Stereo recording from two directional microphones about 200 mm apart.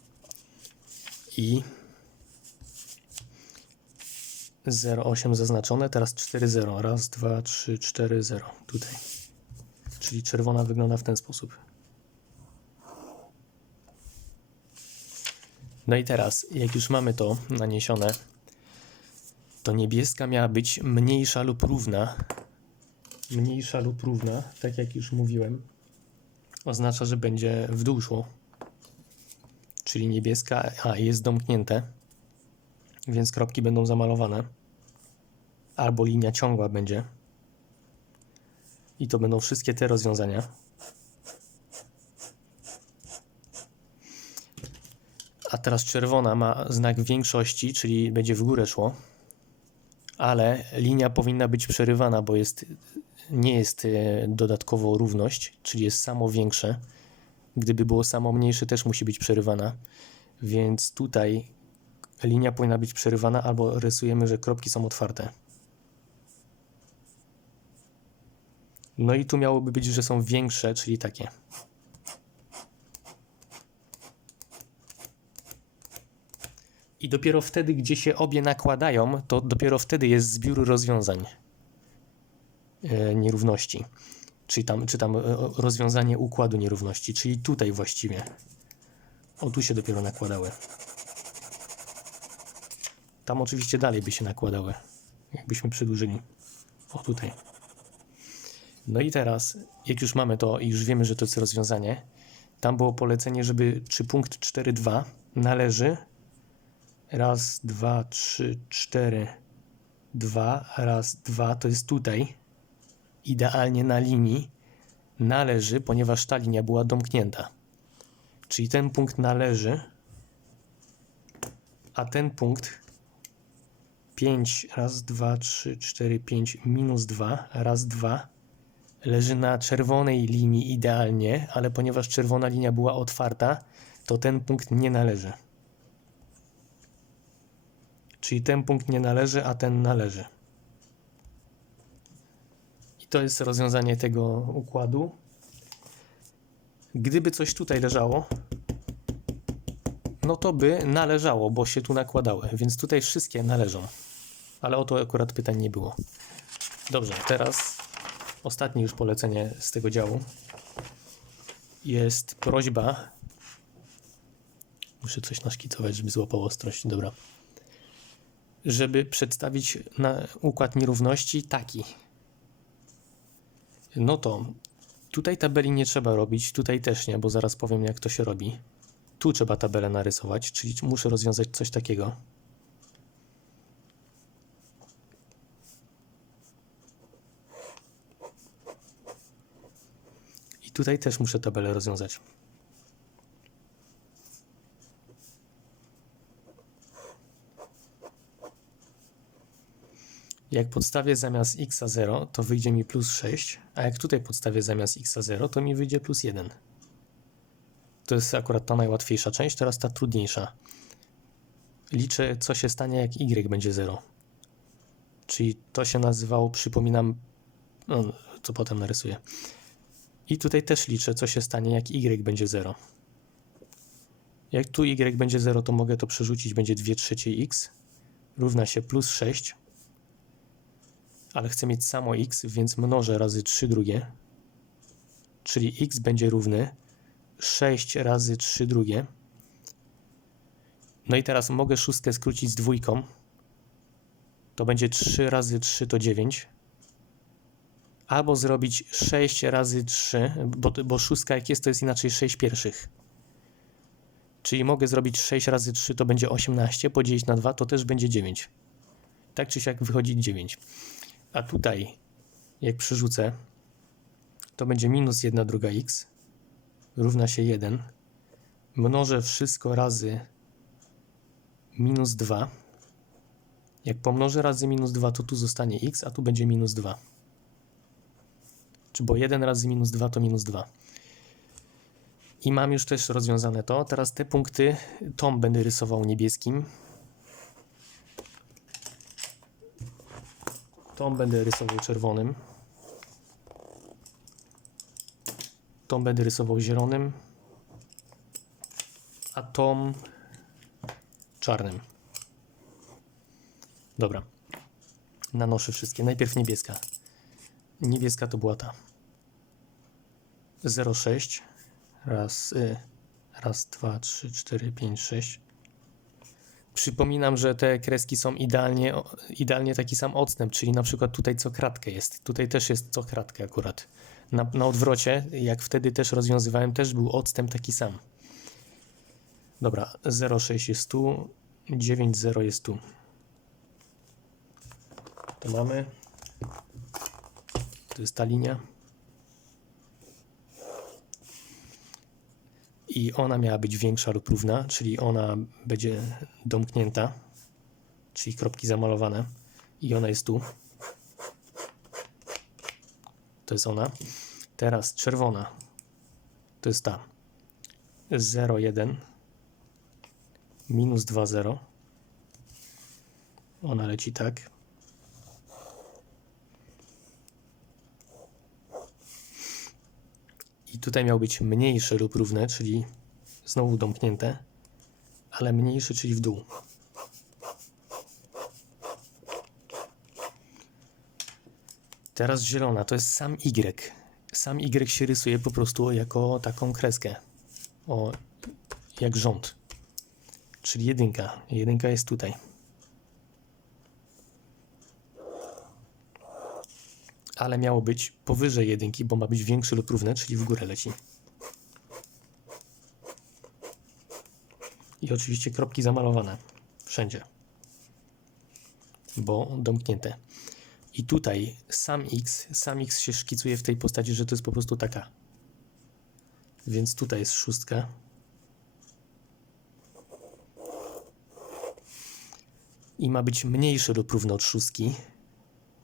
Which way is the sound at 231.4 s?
50° left (ahead or behind).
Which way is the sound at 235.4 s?
50° left (ahead or behind).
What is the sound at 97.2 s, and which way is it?
Speech, 50° left (ahead or behind).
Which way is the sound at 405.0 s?
50° left (ahead or behind).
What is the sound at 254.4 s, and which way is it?
Speech, 50° left (ahead or behind).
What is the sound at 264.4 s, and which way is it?
Speech, 55° left (ahead or behind).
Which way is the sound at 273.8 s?
55° left (ahead or behind).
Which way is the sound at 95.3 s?
50° left (ahead or behind).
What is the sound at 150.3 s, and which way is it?
Speech, 55° left (ahead or behind).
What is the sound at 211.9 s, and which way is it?
Speech, 55° left (ahead or behind).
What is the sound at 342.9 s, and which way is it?
Speech, 55° left (ahead or behind).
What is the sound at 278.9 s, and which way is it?
Speech, 55° left (ahead or behind).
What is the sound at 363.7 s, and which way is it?
Speech, 50° left (ahead or behind).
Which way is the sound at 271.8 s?
50° left (ahead or behind).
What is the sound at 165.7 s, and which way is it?
Speech, 40° left (ahead or behind).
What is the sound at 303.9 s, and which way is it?
Speech, 55° left (ahead or behind).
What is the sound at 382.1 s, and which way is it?
Speech, 55° left (ahead or behind).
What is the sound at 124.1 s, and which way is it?
Speech, 55° left (ahead or behind).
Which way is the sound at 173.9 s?
55° left (ahead or behind).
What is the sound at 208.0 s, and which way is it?
Speech, 50° left (ahead or behind).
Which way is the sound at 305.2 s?
50° left (ahead or behind).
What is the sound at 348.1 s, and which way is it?
Speech, 50° left (ahead or behind).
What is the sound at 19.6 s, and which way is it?
Speech, 55° left (ahead or behind).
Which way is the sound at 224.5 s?
55° left (ahead or behind).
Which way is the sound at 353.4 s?
50° left (ahead or behind).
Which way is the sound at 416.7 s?
50° left (ahead or behind).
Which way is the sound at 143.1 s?
50° left (ahead or behind).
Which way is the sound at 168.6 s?
45° left (ahead or behind).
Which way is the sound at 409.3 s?
55° left (ahead or behind).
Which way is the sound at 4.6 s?
55° left (ahead or behind).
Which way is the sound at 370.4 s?
55° left (ahead or behind).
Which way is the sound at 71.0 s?
55° left (ahead or behind).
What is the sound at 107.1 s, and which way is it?
Speech, 50° left (ahead or behind).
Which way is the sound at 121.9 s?
55° left (ahead or behind).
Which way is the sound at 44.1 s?
50° left (ahead or behind).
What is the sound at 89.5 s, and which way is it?
Speech, 50° left (ahead or behind).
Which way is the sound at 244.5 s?
50° left (ahead or behind).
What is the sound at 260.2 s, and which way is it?
Speech, 50° left (ahead or behind).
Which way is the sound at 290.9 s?
50° left (ahead or behind).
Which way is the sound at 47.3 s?
50° left (ahead or behind).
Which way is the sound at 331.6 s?
55° left (ahead or behind).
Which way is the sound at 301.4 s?
55° left (ahead or behind).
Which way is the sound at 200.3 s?
55° left (ahead or behind).